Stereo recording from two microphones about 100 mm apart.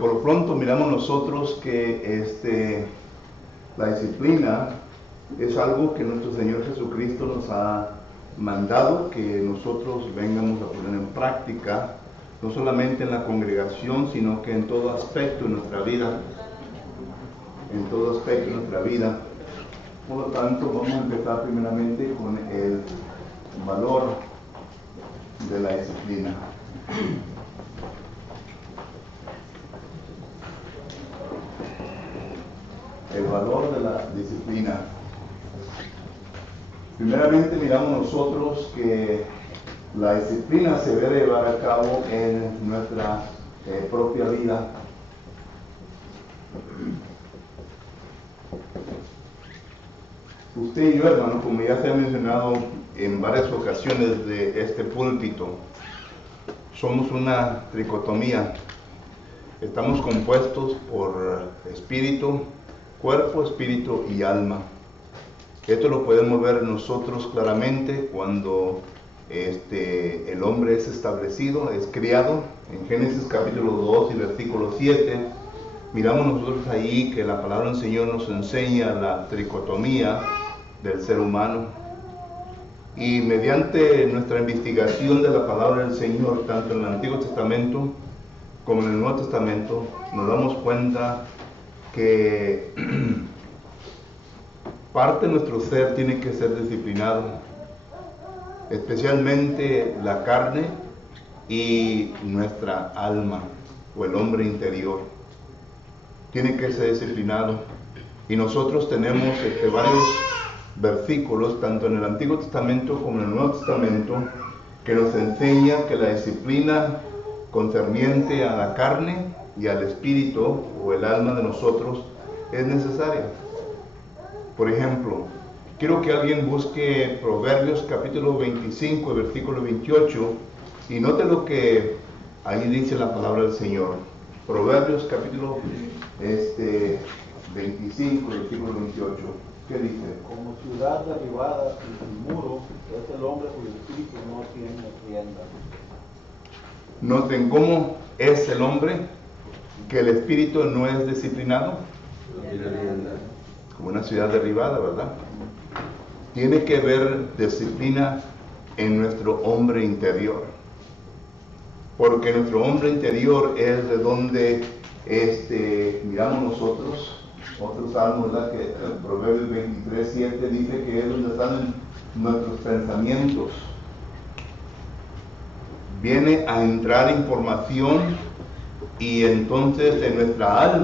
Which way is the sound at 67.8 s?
5° left (ahead or behind).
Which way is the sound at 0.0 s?
5° left (ahead or behind).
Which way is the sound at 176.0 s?
10° left (ahead or behind).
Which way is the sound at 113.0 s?
10° left (ahead or behind).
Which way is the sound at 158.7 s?
10° left (ahead or behind).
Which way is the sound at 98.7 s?
5° left (ahead or behind).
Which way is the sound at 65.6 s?
5° left (ahead or behind).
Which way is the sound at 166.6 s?
30° left (ahead or behind).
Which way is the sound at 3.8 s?
20° left (ahead or behind).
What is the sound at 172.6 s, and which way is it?
A man's voice, 30° left (ahead or behind).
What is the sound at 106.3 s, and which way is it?
Speech, 10° left (ahead or behind).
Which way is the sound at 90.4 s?
5° left (ahead or behind).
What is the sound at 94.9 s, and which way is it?
A man's voice, 5° left (ahead or behind).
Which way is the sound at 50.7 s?
25° left (ahead or behind).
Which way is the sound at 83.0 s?
5° left (ahead or behind).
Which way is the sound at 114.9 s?
5° left (ahead or behind).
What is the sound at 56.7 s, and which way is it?
A man's voice, 5° left (ahead or behind).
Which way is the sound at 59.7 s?
10° left (ahead or behind).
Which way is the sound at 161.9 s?
10° left (ahead or behind).